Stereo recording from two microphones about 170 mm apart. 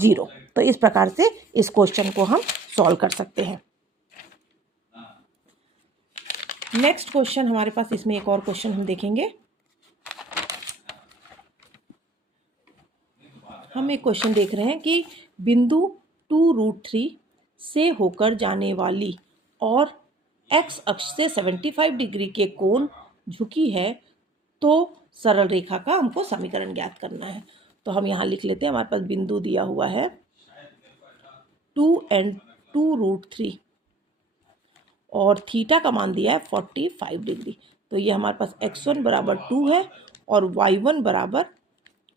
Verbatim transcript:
Zero. तो इस प्रकार से इस क्वेश्चन को हम सॉल्व कर सकते हैं। नेक्स्ट क्वेश्चन हमारे पास, इसमें एक और क्वेश्चन हम देखेंगे। हम एक क्वेश्चन देख रहे हैं कि बिंदु टू रूट थ्री से होकर जाने वाली और एक्स अक्ष से पचहत्तर डिग्री के कोण झुकी है, तो सरल रेखा का हमको समीकरण ज्ञात करना है। तो हम यहाँ लिख लेते हैं, हमारे पास बिंदु दिया हुआ है to and to root three और थीटा का मान दिया है पैंतालीस डिग्री। तो ये हमारे पास एक्स वन बराबर टू है और वाई वन बराबर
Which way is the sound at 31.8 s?
30° right (ahead or behind).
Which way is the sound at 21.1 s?
30° right (ahead or behind).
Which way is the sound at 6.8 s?
35° right (ahead or behind).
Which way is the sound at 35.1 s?
30° right (ahead or behind).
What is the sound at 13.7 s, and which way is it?
A woman's voice, 35° right (ahead or behind).